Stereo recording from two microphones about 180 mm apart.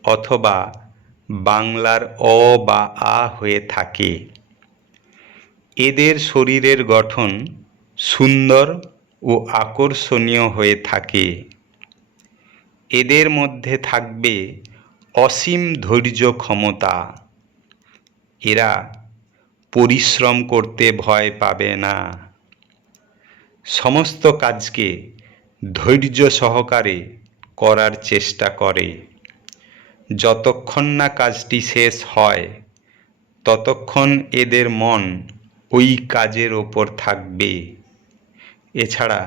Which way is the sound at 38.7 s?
25° right (ahead or behind).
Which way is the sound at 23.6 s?
25° right (ahead or behind).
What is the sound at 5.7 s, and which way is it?
Speech, 25° right (ahead or behind).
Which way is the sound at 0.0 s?
20° right (ahead or behind).